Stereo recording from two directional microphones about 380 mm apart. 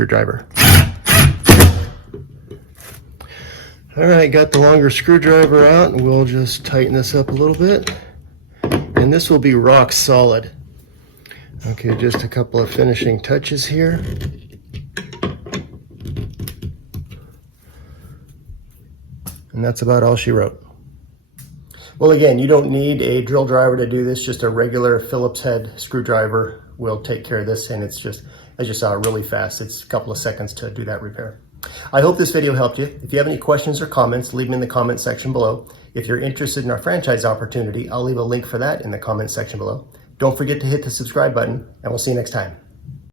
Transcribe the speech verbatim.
Screwdriver. All right, got the longer screwdriver out, and we'll just tighten this up a little bit. And this will be rock solid. Okay, just a couple of finishing touches here. And that's about all she wrote. Well, again, you don't need a drill driver to do this. Just a regular Phillips head screwdriver will take care of this, and it's just, as you saw, really fast. It's a couple of seconds to do that repair. I hope this video helped you. If you have any questions or comments, leave them in the comment section below. If you're interested in our franchise opportunity, I'll leave a link for that in the comment section below. Don't forget to hit the subscribe button, and we'll see you next time.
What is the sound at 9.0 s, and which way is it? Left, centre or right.
Speech, right.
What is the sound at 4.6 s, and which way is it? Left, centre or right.
Speech, right.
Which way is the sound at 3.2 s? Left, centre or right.
Right.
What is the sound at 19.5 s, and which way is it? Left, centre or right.
Speech, right.